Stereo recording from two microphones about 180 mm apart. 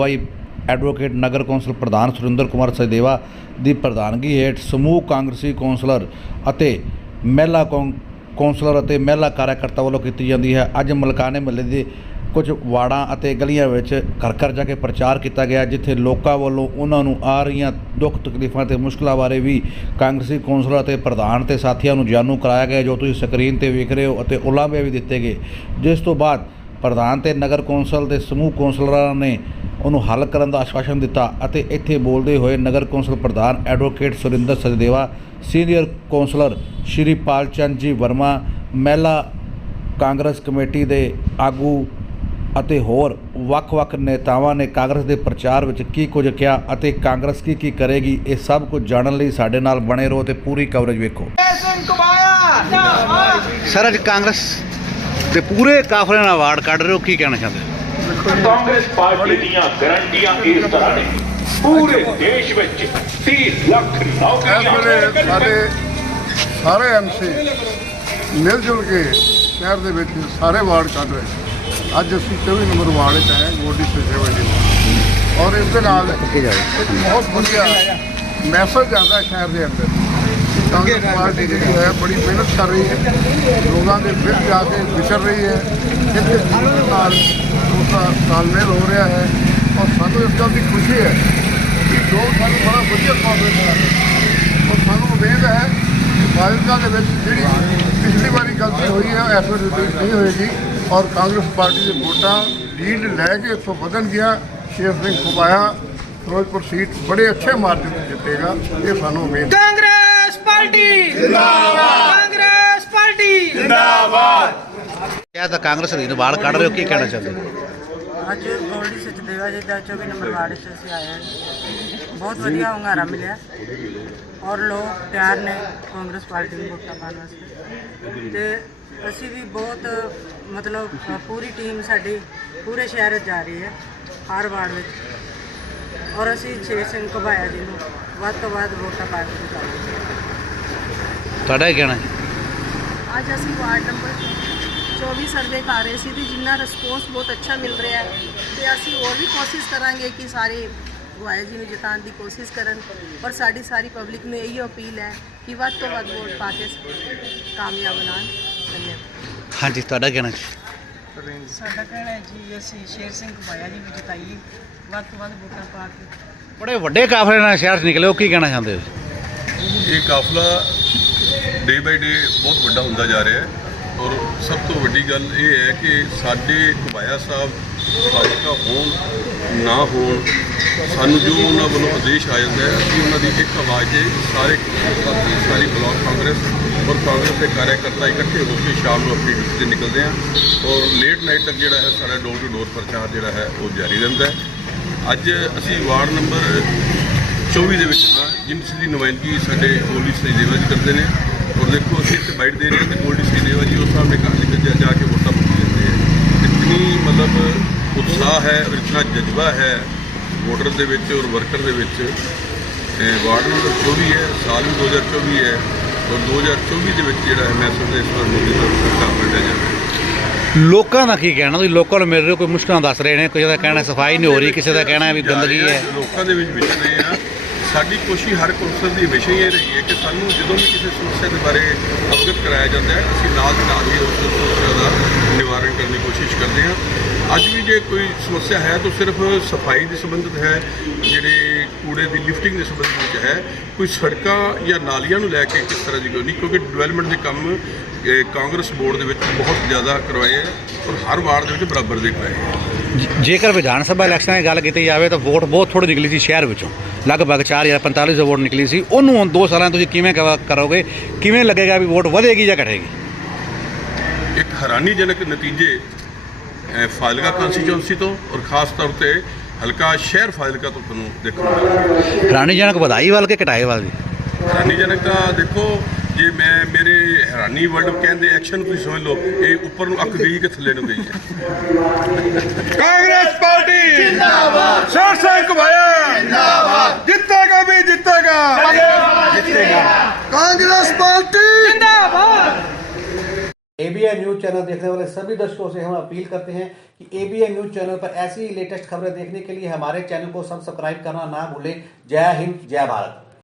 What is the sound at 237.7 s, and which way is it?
A man's voice, centre (ahead or behind).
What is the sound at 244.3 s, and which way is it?
A man's voice, centre (ahead or behind).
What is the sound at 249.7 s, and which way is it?
A man's voice, centre (ahead or behind).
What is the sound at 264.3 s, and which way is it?
A man's voice, 5° right (ahead or behind).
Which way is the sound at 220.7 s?
10° right (ahead or behind).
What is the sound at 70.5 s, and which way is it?
Speech, 5° right (ahead or behind).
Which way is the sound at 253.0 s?
10° right (ahead or behind).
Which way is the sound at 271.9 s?
5° right (ahead or behind).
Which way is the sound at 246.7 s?
5° right (ahead or behind).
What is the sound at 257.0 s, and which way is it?
A man's voice, 10° right (ahead or behind).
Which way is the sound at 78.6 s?
5° left (ahead or behind).